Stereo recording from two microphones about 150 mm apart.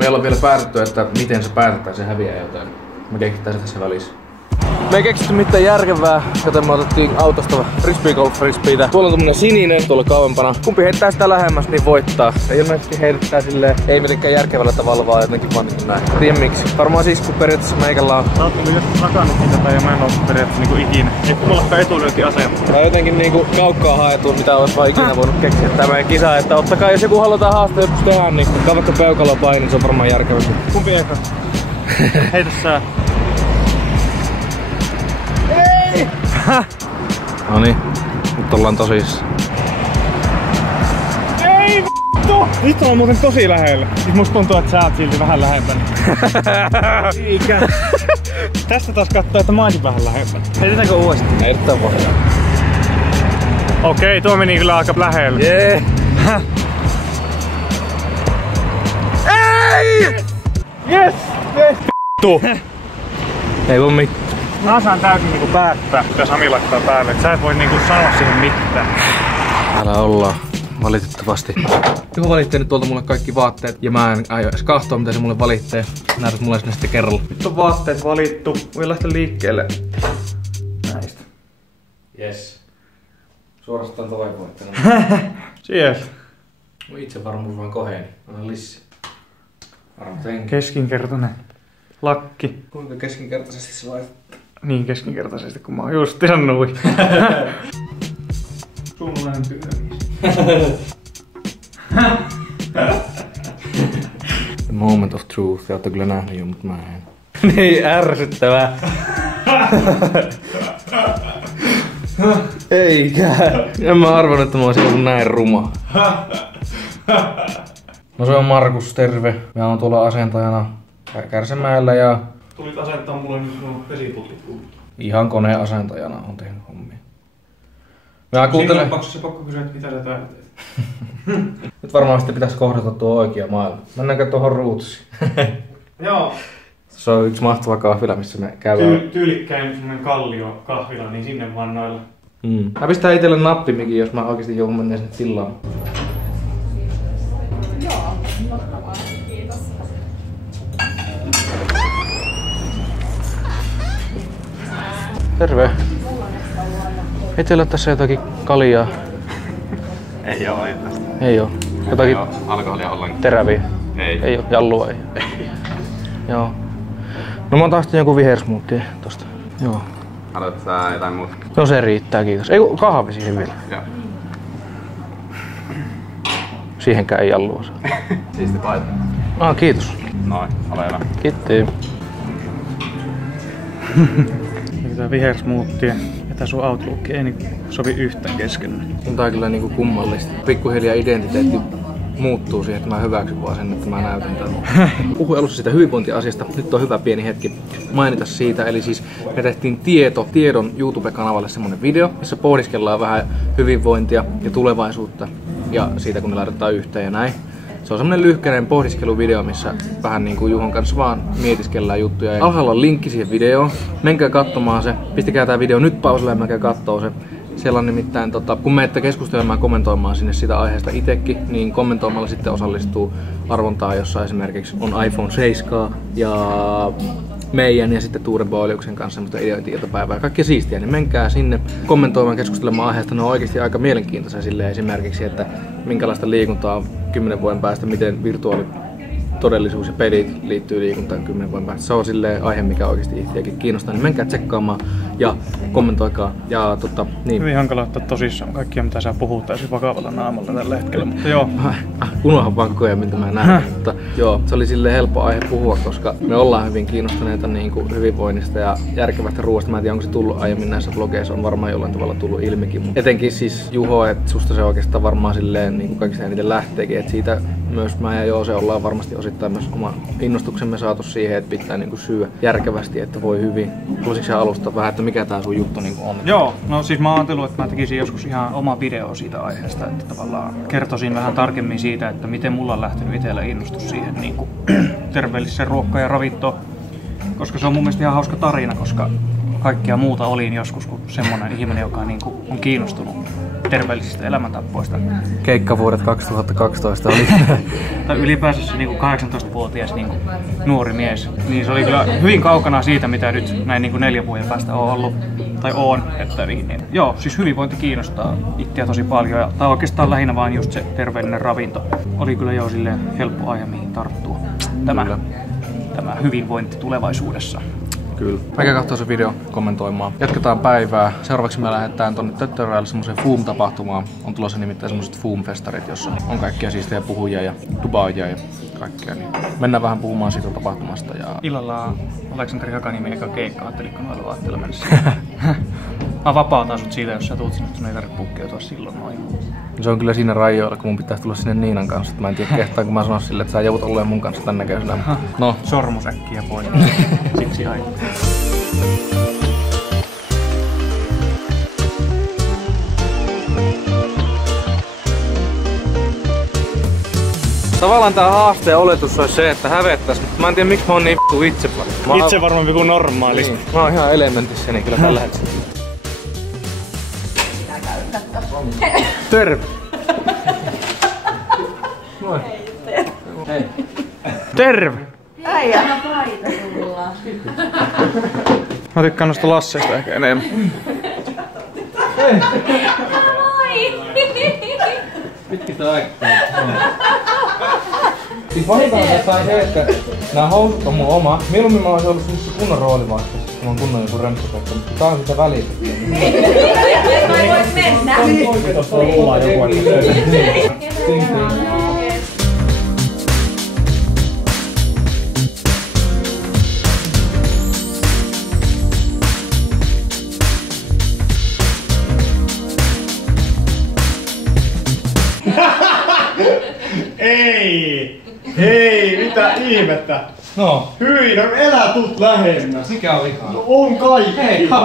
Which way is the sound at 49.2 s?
45° left (ahead or behind).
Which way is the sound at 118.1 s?
5° right (ahead or behind).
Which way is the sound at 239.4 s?
5° right (ahead or behind).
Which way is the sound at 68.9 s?
10° right (ahead or behind).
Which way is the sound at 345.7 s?
20° left (ahead or behind).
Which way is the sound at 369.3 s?
20° left (ahead or behind).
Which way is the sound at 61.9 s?
5° left (ahead or behind).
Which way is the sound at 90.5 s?
15° left (ahead or behind).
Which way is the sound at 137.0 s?
15° left (ahead or behind).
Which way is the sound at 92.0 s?
Centre (ahead or behind).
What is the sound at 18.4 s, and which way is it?
Speech, 25° right (ahead or behind).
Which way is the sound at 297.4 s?
15° right (ahead or behind).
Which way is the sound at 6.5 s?
25° right (ahead or behind).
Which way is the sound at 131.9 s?
10° right (ahead or behind).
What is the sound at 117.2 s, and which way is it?
Music, centre (ahead or behind).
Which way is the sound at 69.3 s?
Centre (ahead or behind).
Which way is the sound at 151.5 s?
Centre (ahead or behind).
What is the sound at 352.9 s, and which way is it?
Music, centre (ahead or behind).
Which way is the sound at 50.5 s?
25° left (ahead or behind).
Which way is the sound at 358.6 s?
20° right (ahead or behind).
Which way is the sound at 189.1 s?
10° right (ahead or behind).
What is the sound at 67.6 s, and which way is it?
Speech, 20° left (ahead or behind).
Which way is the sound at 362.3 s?
50° right (ahead or behind).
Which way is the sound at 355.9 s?
Centre (ahead or behind).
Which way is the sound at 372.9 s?
15° left (ahead or behind).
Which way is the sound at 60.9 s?
10° right (ahead or behind).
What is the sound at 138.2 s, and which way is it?
Speech, 10° right (ahead or behind).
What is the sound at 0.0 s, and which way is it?
A man's voice, centre (ahead or behind).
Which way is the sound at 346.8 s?
55° left (ahead or behind).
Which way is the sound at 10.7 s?
20° right (ahead or behind).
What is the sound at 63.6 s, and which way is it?
Speech, 5° left (ahead or behind).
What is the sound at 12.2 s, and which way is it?
A man's voice, centre (ahead or behind).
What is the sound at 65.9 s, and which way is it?
Speech, 5° right (ahead or behind).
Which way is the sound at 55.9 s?
Centre (ahead or behind).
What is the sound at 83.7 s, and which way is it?
Speech, 15° right (ahead or behind).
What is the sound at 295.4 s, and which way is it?
Speech, 10° right (ahead or behind).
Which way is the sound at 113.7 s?
5° right (ahead or behind).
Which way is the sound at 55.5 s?
20° right (ahead or behind).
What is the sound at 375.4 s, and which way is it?
A woman's voice, 10° left (ahead or behind).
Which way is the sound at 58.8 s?
Centre (ahead or behind).